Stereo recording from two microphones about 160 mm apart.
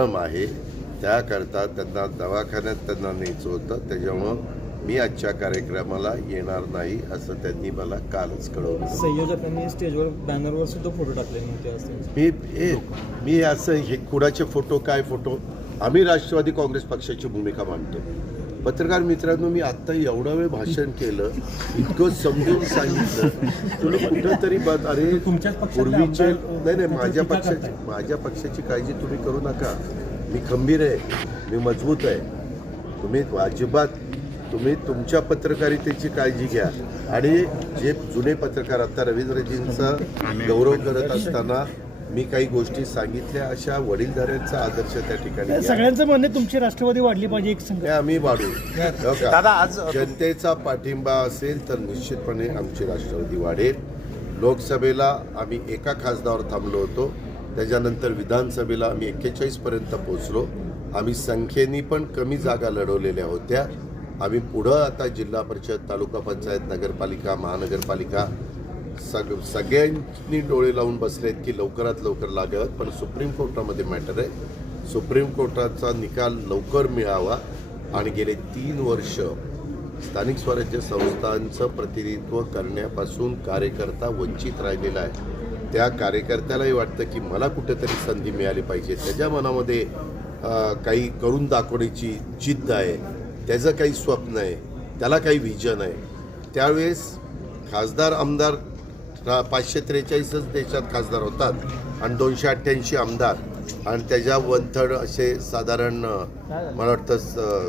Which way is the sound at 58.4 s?
35° right (ahead or behind).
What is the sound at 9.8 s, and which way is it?
Speech, 55° left (ahead or behind).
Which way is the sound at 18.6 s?
Centre (ahead or behind).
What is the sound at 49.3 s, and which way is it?
Speech, 25° right (ahead or behind).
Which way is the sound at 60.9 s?
Centre (ahead or behind).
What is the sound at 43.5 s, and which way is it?
A man's voice, 5° left (ahead or behind).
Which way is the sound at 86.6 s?
5° right (ahead or behind).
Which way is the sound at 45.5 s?
55° right (ahead or behind).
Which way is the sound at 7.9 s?
Centre (ahead or behind).